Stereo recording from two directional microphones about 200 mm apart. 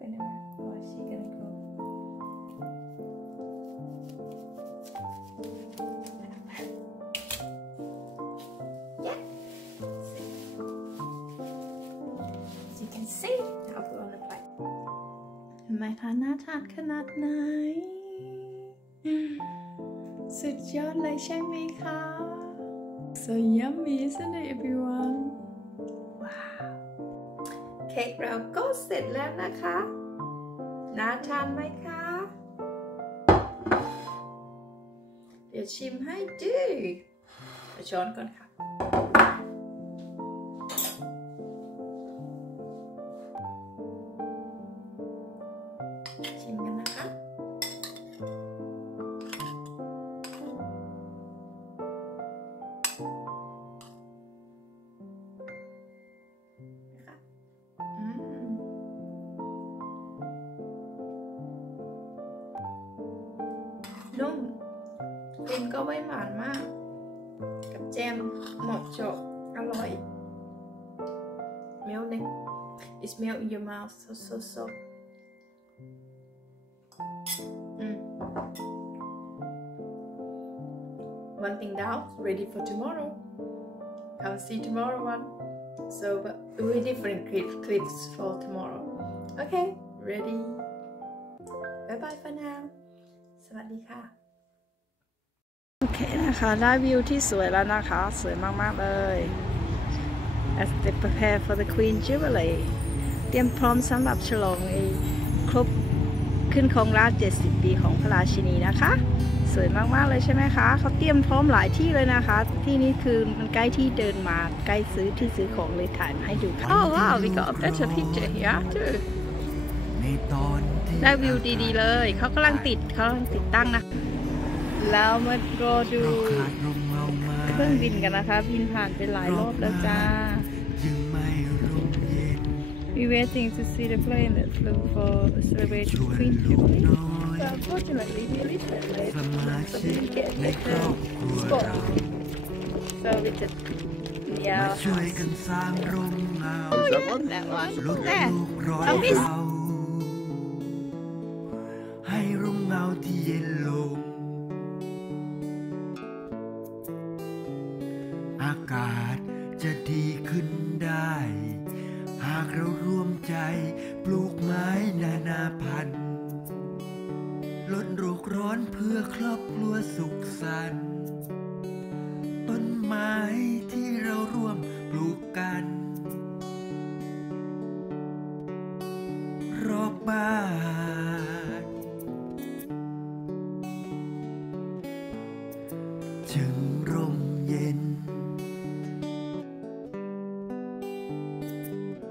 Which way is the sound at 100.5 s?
Centre (ahead or behind).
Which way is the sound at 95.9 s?
5° left (ahead or behind).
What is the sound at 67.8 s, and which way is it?
Speech, centre (ahead or behind).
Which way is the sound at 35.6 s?
Centre (ahead or behind).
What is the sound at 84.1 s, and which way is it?
Speech, centre (ahead or behind).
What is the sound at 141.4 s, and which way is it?
Speech, centre (ahead or behind).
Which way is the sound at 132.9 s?
10° left (ahead or behind).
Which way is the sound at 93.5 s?
Centre (ahead or behind).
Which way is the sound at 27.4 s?
Centre (ahead or behind).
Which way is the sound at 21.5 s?
Centre (ahead or behind).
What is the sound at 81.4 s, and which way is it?
Speech, centre (ahead or behind).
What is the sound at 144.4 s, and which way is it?
Speech, 5° left (ahead or behind).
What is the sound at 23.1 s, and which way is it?
A woman's voice, centre (ahead or behind).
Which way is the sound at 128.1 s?
10° left (ahead or behind).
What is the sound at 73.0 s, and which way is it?
Speech, centre (ahead or behind).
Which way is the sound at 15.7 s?
Centre (ahead or behind).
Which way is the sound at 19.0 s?
5° right (ahead or behind).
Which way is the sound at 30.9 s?
Centre (ahead or behind).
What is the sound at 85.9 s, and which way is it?
Speech, centre (ahead or behind).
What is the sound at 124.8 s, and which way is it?
Speech, 10° left (ahead or behind).